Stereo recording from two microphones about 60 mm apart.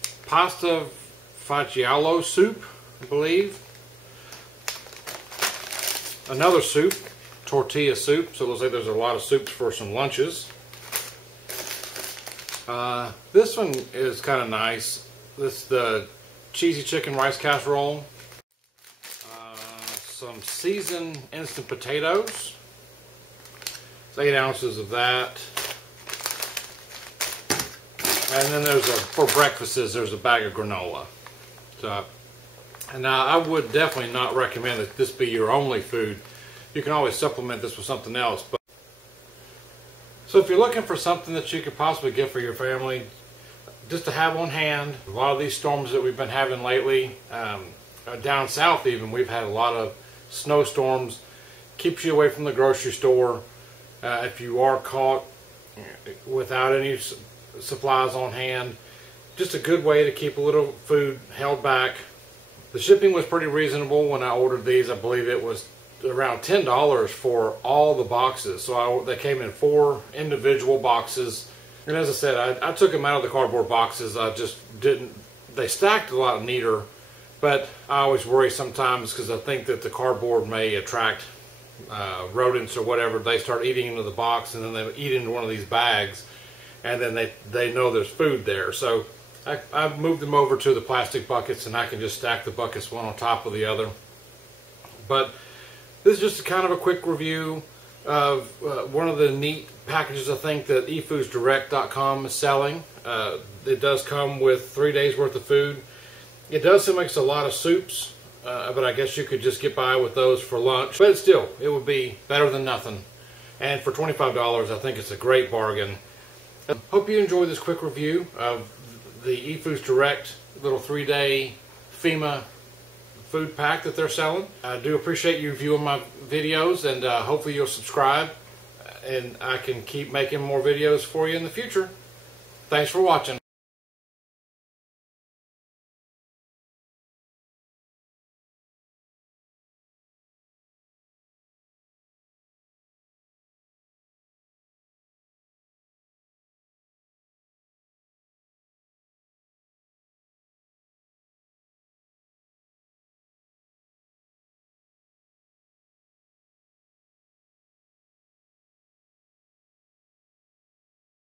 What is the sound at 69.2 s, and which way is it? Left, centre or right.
Speech, centre.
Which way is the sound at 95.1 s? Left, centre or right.
Centre.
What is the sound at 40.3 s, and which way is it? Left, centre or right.
Speech, centre.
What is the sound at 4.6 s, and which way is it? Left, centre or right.
Crumpling, centre.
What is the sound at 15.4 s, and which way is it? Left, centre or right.
Speech, centre.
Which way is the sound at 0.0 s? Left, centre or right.
Centre.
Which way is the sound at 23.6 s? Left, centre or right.
Centre.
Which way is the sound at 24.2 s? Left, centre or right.
Centre.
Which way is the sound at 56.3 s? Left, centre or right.
Centre.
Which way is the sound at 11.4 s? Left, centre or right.
Centre.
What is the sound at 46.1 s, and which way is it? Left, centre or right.
Speech, centre.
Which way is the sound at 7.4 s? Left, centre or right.
Centre.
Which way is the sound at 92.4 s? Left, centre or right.
Centre.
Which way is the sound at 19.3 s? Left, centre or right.
Centre.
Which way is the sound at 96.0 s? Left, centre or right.
Centre.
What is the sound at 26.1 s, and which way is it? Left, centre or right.
Crumpling, centre.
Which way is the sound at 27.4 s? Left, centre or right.
Centre.